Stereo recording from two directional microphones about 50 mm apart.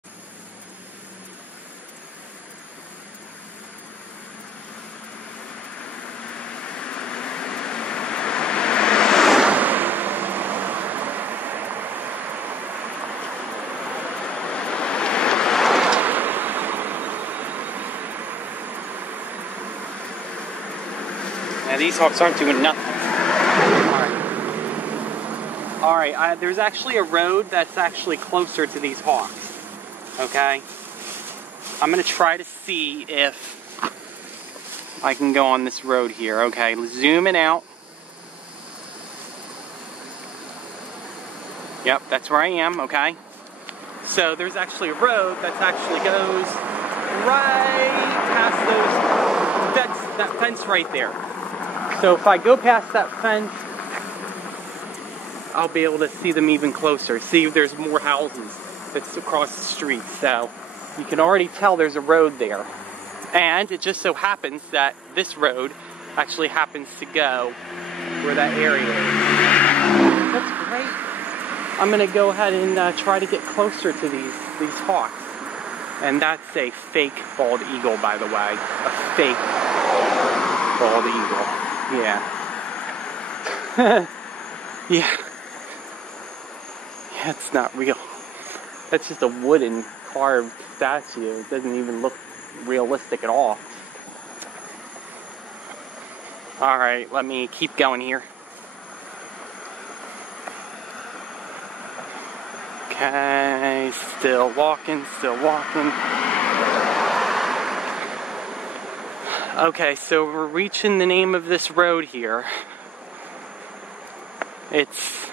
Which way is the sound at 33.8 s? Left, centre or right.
Right.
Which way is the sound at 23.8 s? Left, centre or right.
Right.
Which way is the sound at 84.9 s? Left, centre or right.
Right.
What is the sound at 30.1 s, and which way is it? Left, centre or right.
Speech, right.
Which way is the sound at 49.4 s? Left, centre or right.
Right.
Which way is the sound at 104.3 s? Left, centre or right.
Right.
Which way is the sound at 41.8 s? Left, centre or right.
Right.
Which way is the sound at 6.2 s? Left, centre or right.
Left.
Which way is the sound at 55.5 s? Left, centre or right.
Right.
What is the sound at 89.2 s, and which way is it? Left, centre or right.
Speech, centre.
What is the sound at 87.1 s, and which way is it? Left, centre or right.
Speech, right.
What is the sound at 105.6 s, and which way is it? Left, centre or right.
Speech, centre.